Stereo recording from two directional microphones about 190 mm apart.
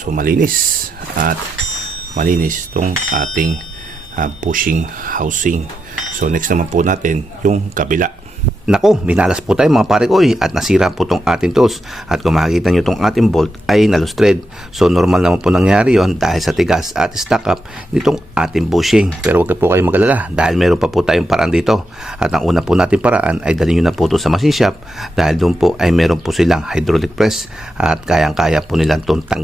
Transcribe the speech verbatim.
So malinis at malinis itong ating uh, bushing housing. So next naman po natin yung kabila. Nako, minalas po tayo mga pare ko at nasira po tong ating tools. At kung makikita nyo tong ating bolt ay nalustred. So normal naman po nangyari yon dahil sa tigas at stack up nitong ating bushing. Pero huwag po kayo magalala dahil meron pa po tayong paraan dito. At ang una po natin paraan ay dalhin nyo na po ito sa machine shop dahil doon po ay meron po silang hydraulic press at kayang kaya po nilang itong tanggalin.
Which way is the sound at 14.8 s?
Centre (ahead or behind).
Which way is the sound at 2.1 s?
45° right (ahead or behind).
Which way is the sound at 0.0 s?
45° right (ahead or behind).